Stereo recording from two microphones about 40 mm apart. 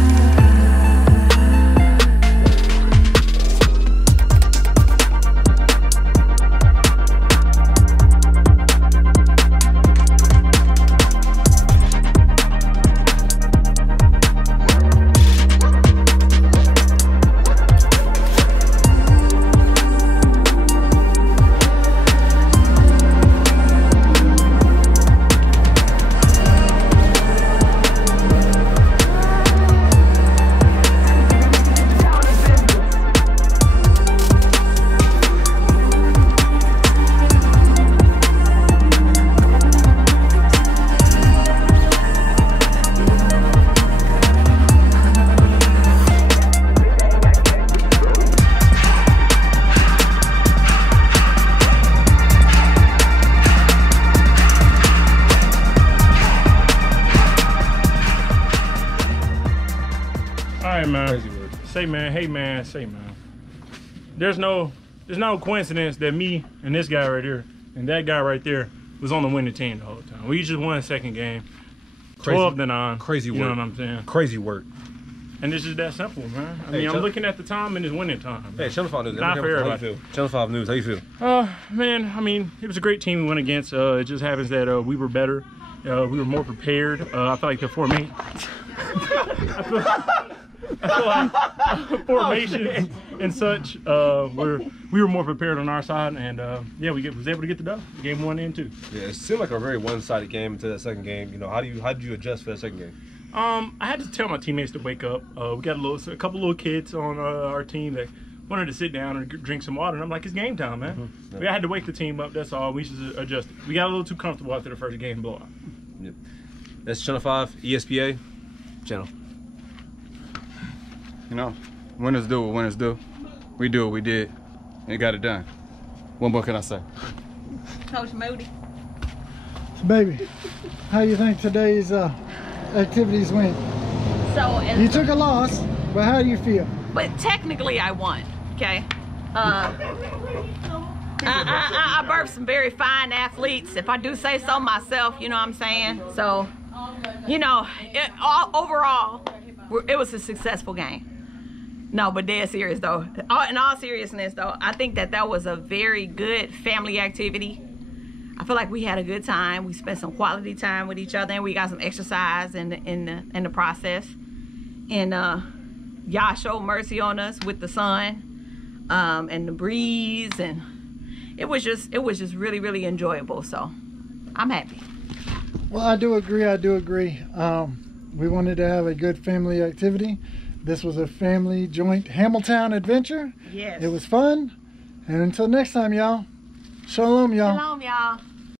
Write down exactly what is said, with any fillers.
Man, say man, hey man, say man. There's no, there's no coincidence that me and this guy right here and that guy right there was on the winning team the whole time. We just won a second game, crazy, twelve to nine. Crazy work. You know what I'm saying? Crazy work. And it's just that simple, man. I hey, mean, I'm looking at the time and it's winning time. Man. Hey, Channel five News. Not for everybody. Channel five News. How you feel? Uh, man, I mean, it was a great team we went against. Uh, it just happens that uh, we were better. Uh, we were more prepared. Uh, I feel like the formation. I feel, I feel like formation and such, uh, we're, we were more prepared on our side, and uh, yeah, we get, was able to get the dub. Game one and two. Yeah, it seemed like a very one-sided game until that second game. You know, how do you how did you adjust for that second game? Um, I had to tell my teammates to wake up. Uh, we got a little, a couple little kids on uh, our team that wanted to sit down and drink some water, and I'm like, it's game time, man. Mm-hmm. We had to wake the team up. That's all. We should adjust it. We got a little too comfortable after the first game blowout. Yep. That's Channel five, E S P A channel. You know, winners do what winners do. We do what we did and got it done. What more can I say? Coach Moody. So baby, how do you think today's uh, activities went? So you took a loss, but how do you feel? But technically I won, okay? Uh, I, I, I birthed some very fine athletes, if I do say so myself, you know what I'm saying? So, you know, it, all, overall, it was a successful game. No, but dead serious though. In all seriousness though, I think that that was a very good family activity. I feel like we had a good time. We spent some quality time with each other, and we got some exercise in the, in the, in the process. And uh, y'all showed mercy on us with the sun um, and the breeze, and it was just it was just really really enjoyable. So I'm happy. Well, I do agree. I do agree. Um, we wanted to have a good family activity. This was a family joint Hamilton adventure. Yes. It was fun. And until next time, y'all. Shalom, y'all. Shalom, y'all.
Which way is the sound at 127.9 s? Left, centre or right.
Centre.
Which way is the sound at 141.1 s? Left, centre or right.
Right.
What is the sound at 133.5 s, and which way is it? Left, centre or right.
Vehicle, centre.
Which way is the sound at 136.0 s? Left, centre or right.
Right.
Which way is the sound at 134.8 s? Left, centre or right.
Right.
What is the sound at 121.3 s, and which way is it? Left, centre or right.
Speech, centre.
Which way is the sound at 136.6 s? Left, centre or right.
Right.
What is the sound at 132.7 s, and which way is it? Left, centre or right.
Speech, right.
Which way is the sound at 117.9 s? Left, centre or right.
Centre.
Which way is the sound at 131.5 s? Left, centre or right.
Right.